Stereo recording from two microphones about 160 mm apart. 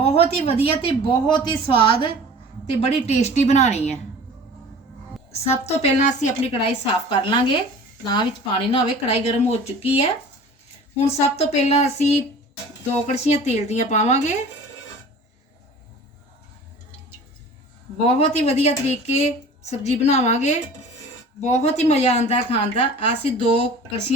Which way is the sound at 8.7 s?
40° left (ahead or behind).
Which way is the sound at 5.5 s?
45° left (ahead or behind).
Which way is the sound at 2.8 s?
45° left (ahead or behind).